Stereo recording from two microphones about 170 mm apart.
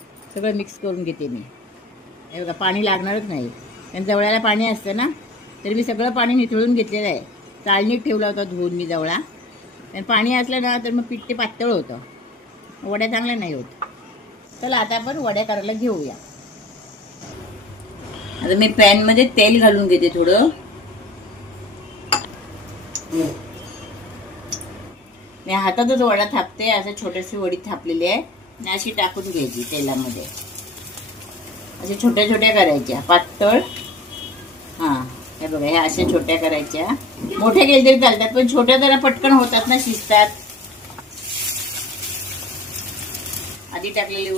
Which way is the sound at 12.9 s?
45° left (ahead or behind).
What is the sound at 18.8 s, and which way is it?
Speech, 50° left (ahead or behind).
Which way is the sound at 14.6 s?
30° left (ahead or behind).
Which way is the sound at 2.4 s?
35° left (ahead or behind).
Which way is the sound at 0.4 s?
40° left (ahead or behind).